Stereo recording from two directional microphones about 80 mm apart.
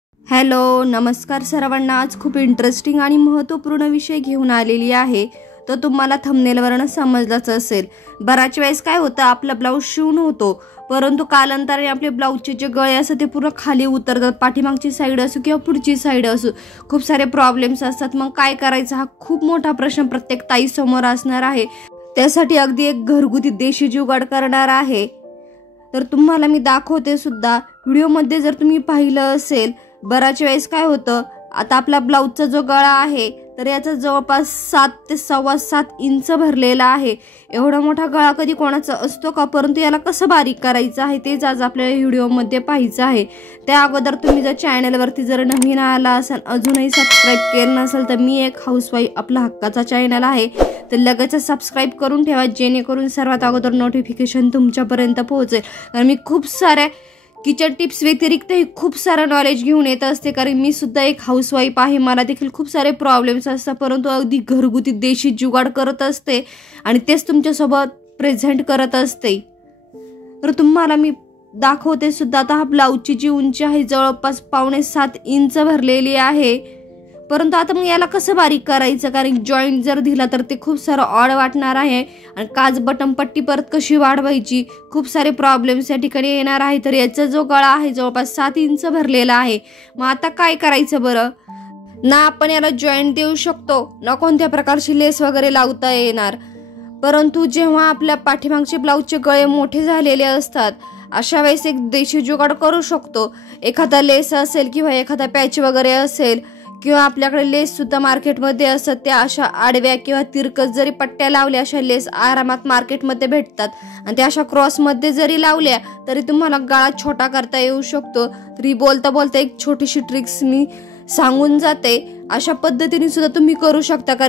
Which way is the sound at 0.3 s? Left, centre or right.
Left.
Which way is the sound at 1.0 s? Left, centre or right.
Left.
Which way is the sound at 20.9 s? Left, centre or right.
Centre.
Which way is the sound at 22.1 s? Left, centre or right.
Left.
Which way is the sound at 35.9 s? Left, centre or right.
Left.